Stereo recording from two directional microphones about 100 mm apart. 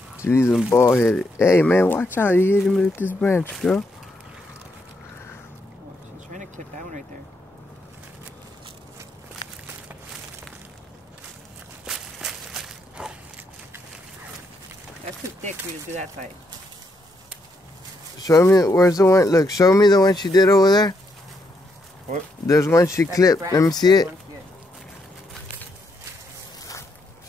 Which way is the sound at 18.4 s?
30° left (ahead or behind).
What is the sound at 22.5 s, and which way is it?
Speech, 35° left (ahead or behind).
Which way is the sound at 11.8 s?
5° right (ahead or behind).